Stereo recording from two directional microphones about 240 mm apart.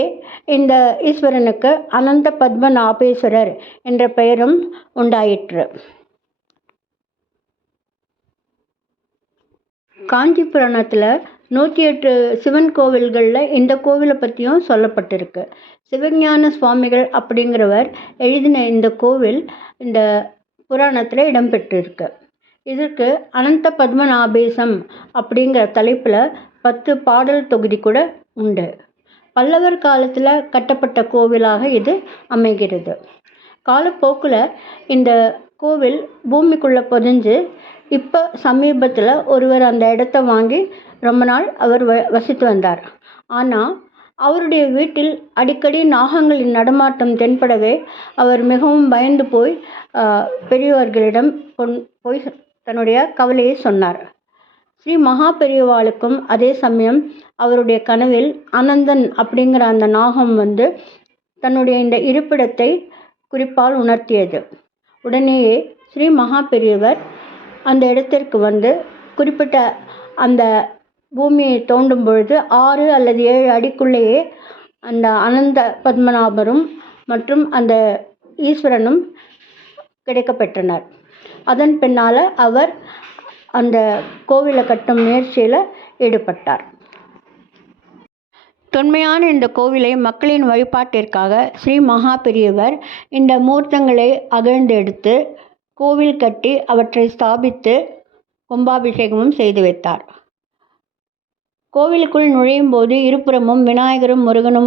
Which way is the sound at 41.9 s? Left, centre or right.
Centre.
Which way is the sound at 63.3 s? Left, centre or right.
Centre.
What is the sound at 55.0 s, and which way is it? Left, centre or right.
A woman's voice, centre.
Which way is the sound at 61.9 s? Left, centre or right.
Centre.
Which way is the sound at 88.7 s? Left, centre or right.
Right.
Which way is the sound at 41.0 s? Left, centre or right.
Centre.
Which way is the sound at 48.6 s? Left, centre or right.
Left.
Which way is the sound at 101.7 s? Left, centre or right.
Right.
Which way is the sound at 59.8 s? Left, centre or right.
Centre.